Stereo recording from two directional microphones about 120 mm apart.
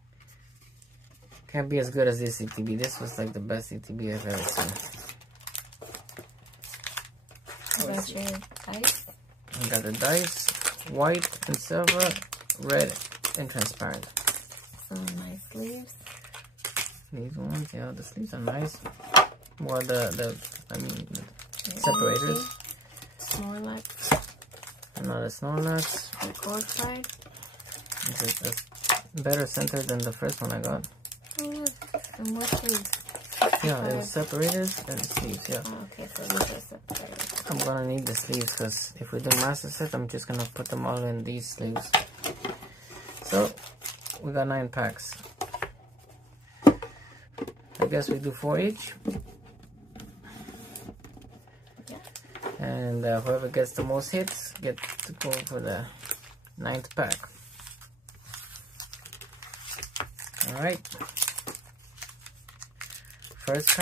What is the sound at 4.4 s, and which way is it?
Speech, 25° left (ahead or behind).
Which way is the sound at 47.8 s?
25° right (ahead or behind).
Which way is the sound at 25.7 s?
30° left (ahead or behind).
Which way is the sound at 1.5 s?
25° right (ahead or behind).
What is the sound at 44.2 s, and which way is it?
Speech, 25° right (ahead or behind).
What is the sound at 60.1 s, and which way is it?
Crumpling, 25° right (ahead or behind).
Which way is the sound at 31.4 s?
40° left (ahead or behind).